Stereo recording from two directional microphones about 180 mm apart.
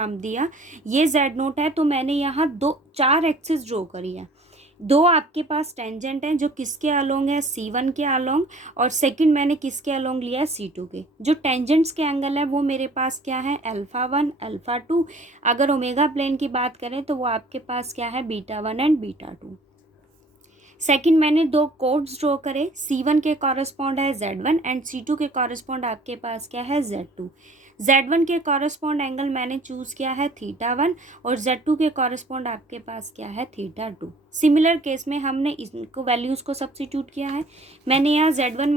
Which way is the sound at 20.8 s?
40° right (ahead or behind).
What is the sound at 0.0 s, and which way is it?
Speech, 45° right (ahead or behind).